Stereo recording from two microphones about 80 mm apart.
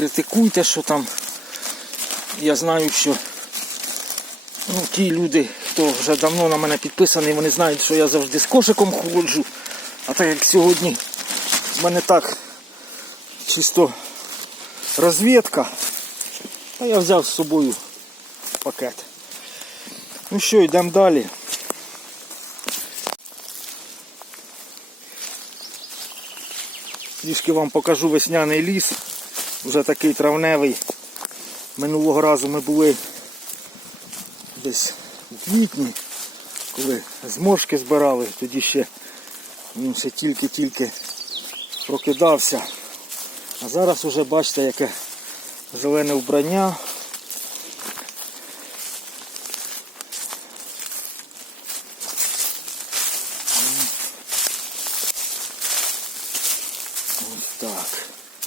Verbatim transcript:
Критикуйте, що там. Я знаю, що ну, ті люди, хто вже давно на мене підписаний, вони знають, що я завжди з кошиком ходжу. А так як сьогодні в мене так чисто розвідка, то я взяв з собою пакет. Ну що, йдемо далі. Трішки вам покажу весняний ліс, вже такий травневий. Минулого разу ми були десь у квітні, коли зморшки збирали, тоді ще він ще тільки-тільки прокидався. А зараз вже бачите, яке зелене вбрання. Ось так.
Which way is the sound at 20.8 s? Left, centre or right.
Centre.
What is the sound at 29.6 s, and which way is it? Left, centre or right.
Speech, right.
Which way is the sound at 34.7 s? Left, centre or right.
Right.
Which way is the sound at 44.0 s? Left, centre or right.
Right.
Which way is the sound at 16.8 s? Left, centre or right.
Right.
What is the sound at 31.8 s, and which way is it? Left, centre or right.
Speech, right.